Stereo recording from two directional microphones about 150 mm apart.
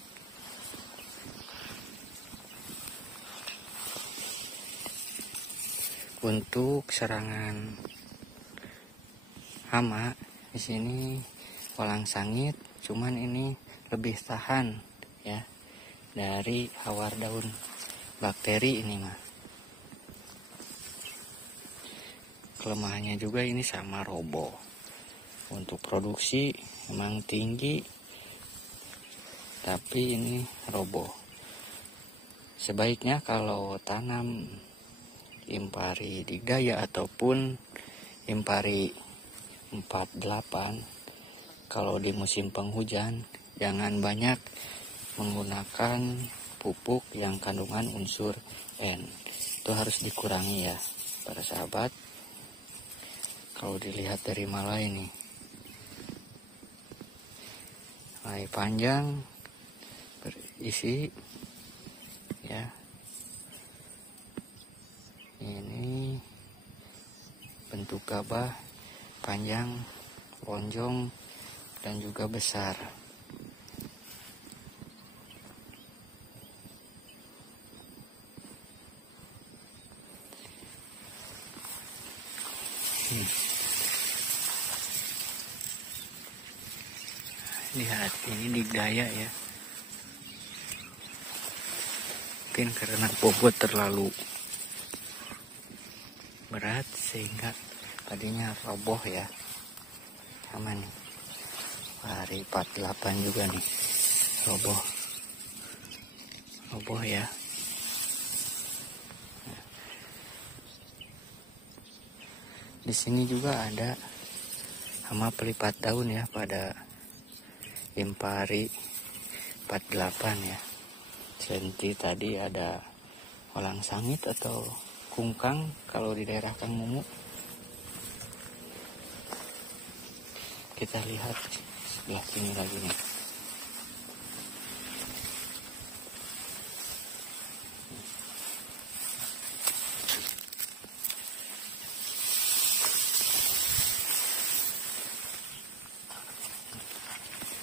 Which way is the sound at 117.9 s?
15° left (ahead or behind).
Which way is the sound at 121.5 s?
35° left (ahead or behind).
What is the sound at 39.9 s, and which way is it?
Speech, 40° left (ahead or behind).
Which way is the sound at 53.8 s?
30° left (ahead or behind).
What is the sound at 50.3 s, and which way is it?
Speech, 45° left (ahead or behind).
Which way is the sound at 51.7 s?
35° left (ahead or behind).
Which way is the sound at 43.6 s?
25° left (ahead or behind).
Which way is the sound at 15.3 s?
35° left (ahead or behind).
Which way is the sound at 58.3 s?
15° left (ahead or behind).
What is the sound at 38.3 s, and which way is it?
Speech, 20° left (ahead or behind).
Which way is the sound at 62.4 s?
20° left (ahead or behind).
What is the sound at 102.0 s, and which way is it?
Speech, 25° left (ahead or behind).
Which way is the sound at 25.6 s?
40° left (ahead or behind).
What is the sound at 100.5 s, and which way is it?
Speech, 15° left (ahead or behind).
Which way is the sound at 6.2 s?
25° left (ahead or behind).